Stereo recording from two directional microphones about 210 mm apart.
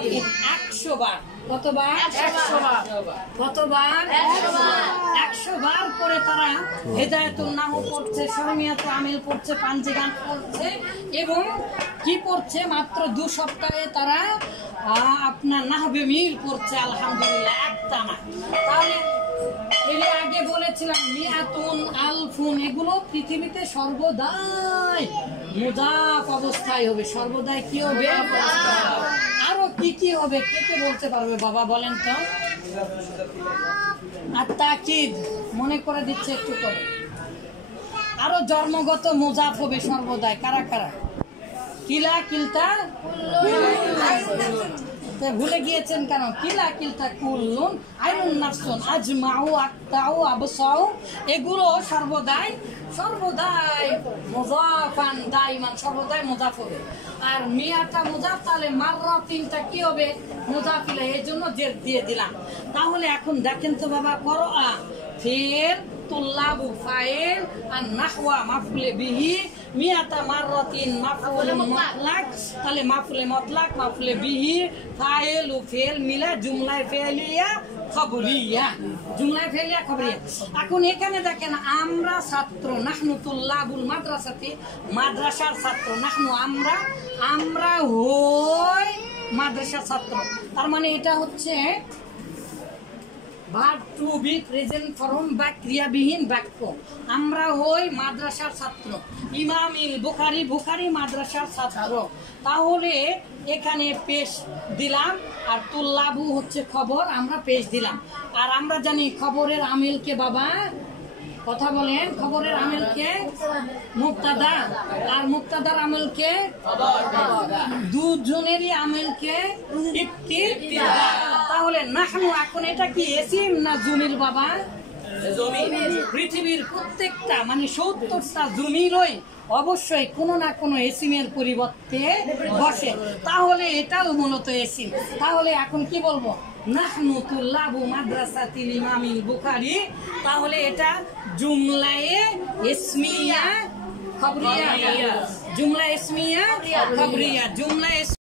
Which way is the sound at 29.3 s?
30° left (ahead or behind).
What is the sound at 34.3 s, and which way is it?
Speech, 20° left (ahead or behind).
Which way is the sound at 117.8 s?
20° left (ahead or behind).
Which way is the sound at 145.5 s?
40° left (ahead or behind).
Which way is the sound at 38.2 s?
20° left (ahead or behind).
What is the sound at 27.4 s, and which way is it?
Speech, 30° left (ahead or behind).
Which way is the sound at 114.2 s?
30° left (ahead or behind).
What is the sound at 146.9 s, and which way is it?
A woman's voice, 50° left (ahead or behind).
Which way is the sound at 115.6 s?
25° left (ahead or behind).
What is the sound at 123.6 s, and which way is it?
A woman's voice, 25° left (ahead or behind).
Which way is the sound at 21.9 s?
30° left (ahead or behind).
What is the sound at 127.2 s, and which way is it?
A woman's voice, 35° left (ahead or behind).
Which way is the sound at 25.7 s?
30° left (ahead or behind).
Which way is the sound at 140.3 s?
55° left (ahead or behind).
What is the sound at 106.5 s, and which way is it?
A woman's voice, 30° left (ahead or behind).